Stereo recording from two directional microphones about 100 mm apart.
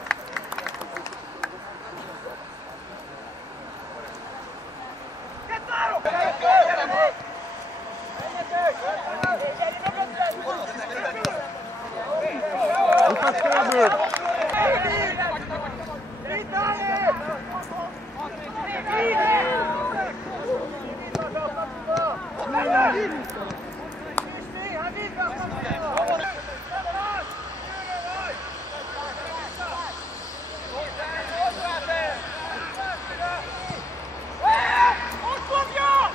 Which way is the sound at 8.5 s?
30° right (ahead or behind).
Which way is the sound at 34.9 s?
15° right (ahead or behind).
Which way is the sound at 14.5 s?
25° right (ahead or behind).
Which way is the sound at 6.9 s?
25° right (ahead or behind).